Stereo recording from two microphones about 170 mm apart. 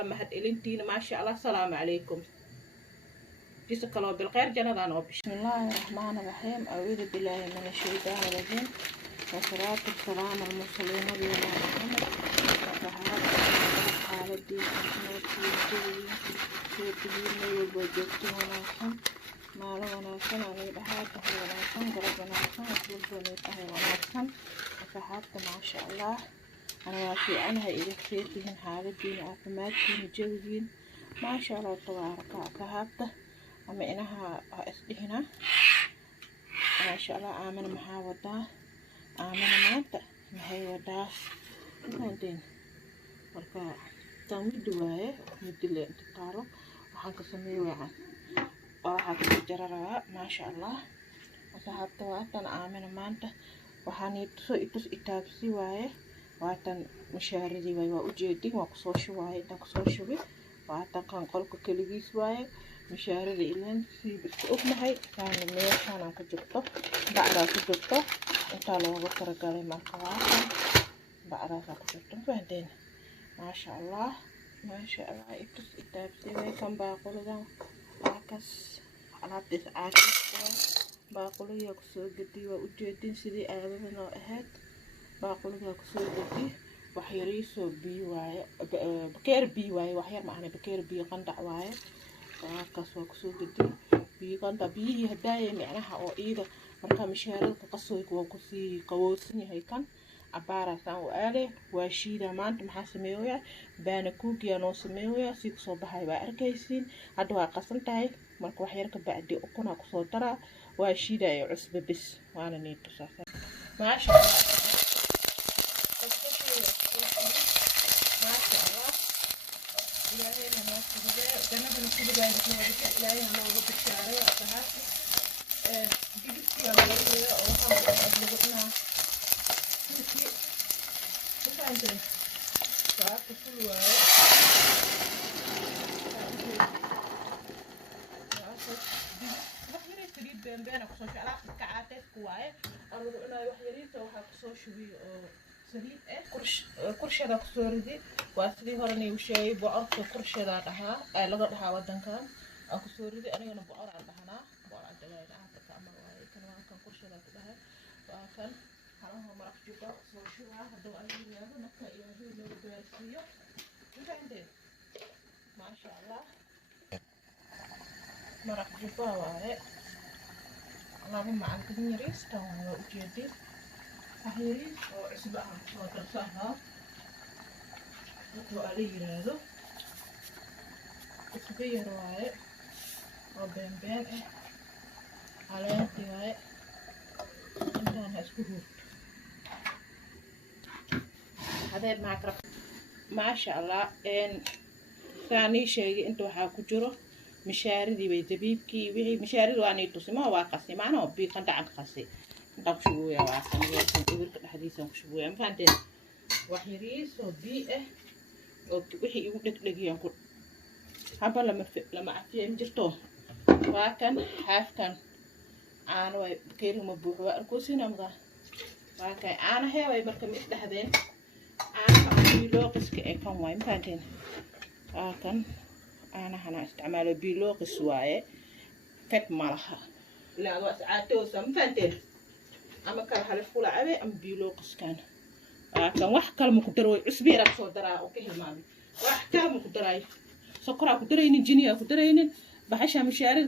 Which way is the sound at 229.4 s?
45° right (ahead or behind).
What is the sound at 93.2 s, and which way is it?
Speech, 5° right (ahead or behind).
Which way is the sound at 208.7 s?
45° right (ahead or behind).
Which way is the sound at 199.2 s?
40° right (ahead or behind).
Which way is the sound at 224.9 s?
40° right (ahead or behind).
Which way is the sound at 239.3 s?
50° right (ahead or behind).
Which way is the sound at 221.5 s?
60° right (ahead or behind).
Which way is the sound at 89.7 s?
5° left (ahead or behind).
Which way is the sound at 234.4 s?
45° right (ahead or behind).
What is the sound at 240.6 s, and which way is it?
Speech, 40° right (ahead or behind).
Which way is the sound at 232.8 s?
55° right (ahead or behind).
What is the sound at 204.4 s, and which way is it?
Speech, 35° right (ahead or behind).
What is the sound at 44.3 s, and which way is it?
A woman's voice, centre (ahead or behind).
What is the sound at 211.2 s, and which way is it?
Speech, 30° right (ahead or behind).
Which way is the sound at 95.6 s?
5° left (ahead or behind).